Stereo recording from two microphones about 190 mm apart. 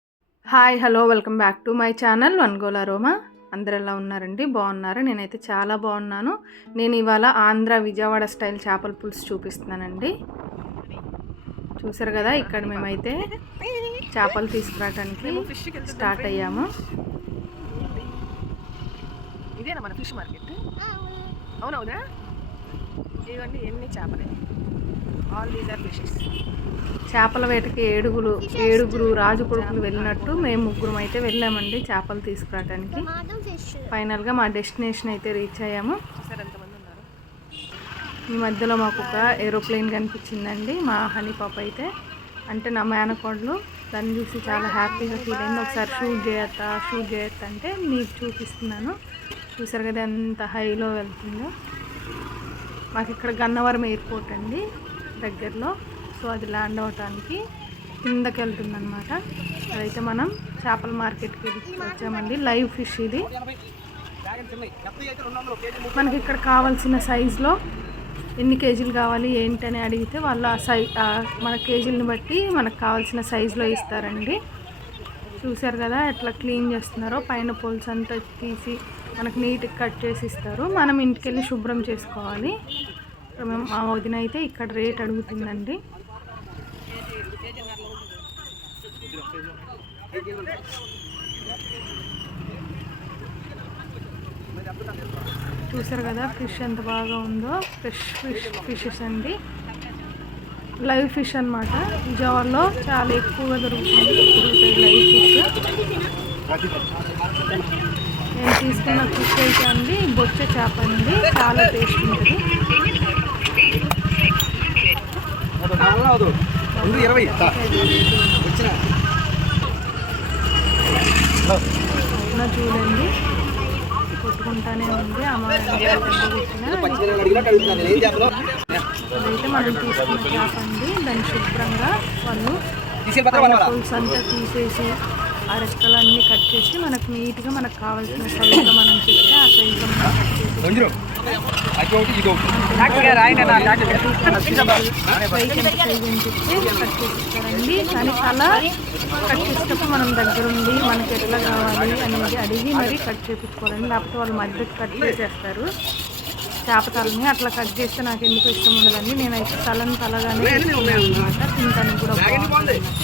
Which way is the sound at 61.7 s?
10° right (ahead or behind).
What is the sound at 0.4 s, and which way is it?
A woman's voice, 15° left (ahead or behind).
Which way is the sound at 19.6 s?
15° right (ahead or behind).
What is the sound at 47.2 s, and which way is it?
A woman's voice, 10° left (ahead or behind).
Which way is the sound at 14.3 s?
15° left (ahead or behind).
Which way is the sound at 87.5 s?
55° right (ahead or behind).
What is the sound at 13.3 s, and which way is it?
Speech, 15° right (ahead or behind).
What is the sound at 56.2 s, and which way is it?
A woman's voice, 15° left (ahead or behind).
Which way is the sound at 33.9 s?
10° left (ahead or behind).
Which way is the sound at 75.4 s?
10° left (ahead or behind).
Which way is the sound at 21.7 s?
10° right (ahead or behind).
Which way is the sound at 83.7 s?
10° left (ahead or behind).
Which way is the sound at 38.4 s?
10° left (ahead or behind).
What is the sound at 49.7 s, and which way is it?
A woman's voice, 10° left (ahead or behind).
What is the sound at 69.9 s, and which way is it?
Speech, 10° left (ahead or behind).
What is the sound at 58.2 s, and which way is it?
A woman's voice, 15° left (ahead or behind).